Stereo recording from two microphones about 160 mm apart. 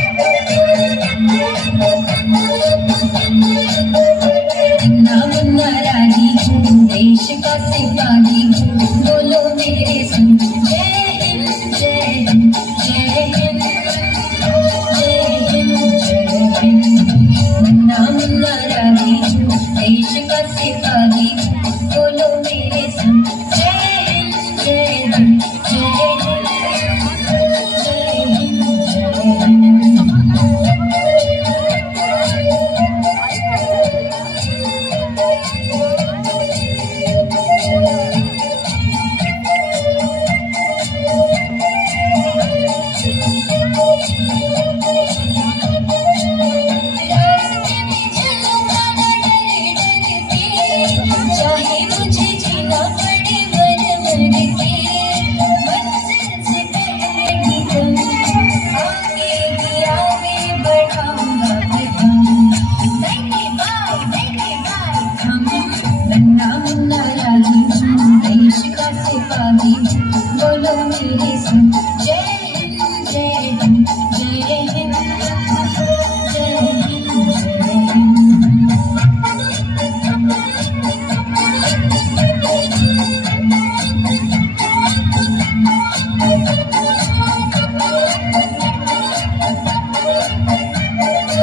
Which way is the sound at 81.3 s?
25° left (ahead or behind).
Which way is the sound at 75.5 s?
20° left (ahead or behind).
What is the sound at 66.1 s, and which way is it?
Music, 15° left (ahead or behind).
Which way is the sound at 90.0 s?
25° left (ahead or behind).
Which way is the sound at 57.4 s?
20° left (ahead or behind).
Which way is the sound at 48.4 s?
20° left (ahead or behind).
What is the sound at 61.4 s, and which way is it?
Music, 20° left (ahead or behind).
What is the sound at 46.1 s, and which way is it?
Music, 15° left (ahead or behind).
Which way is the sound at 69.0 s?
20° left (ahead or behind).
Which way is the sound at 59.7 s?
20° left (ahead or behind).